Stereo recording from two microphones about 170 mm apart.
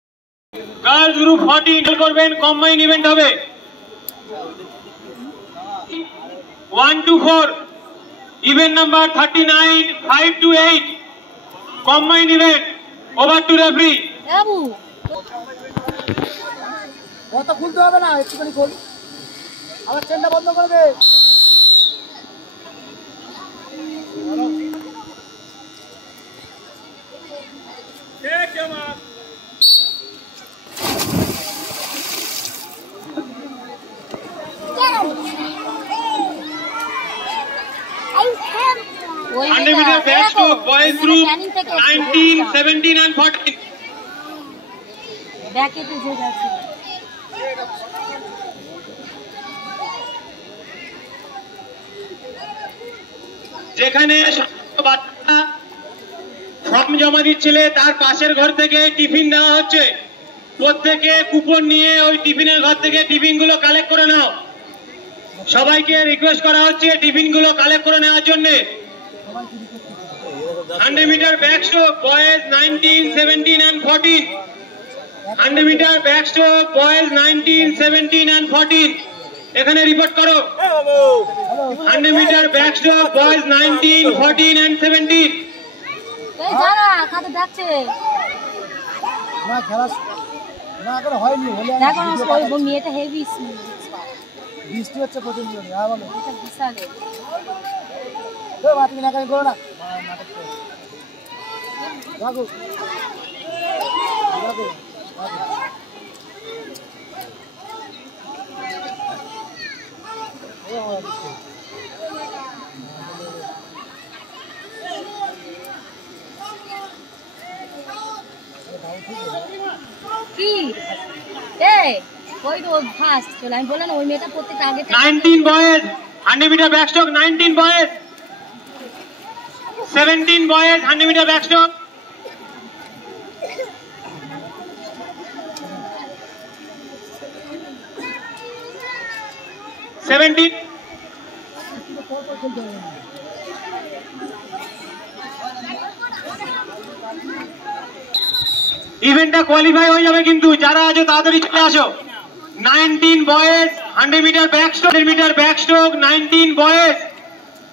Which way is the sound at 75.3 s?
70° right (ahead or behind).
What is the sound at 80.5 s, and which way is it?
Speech, 40° left (ahead or behind).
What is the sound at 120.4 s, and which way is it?
Speech, 60° right (ahead or behind).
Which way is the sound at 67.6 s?
80° right.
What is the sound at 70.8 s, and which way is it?
Speech, 85° right.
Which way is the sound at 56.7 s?
60° right (ahead or behind).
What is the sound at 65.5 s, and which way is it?
A man's voice, 90° right.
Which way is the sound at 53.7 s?
75° right (ahead or behind).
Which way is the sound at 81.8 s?
75° right (ahead or behind).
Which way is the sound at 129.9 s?
5° right (ahead or behind).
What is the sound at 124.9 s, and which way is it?
A man's voice, 5° right (ahead or behind).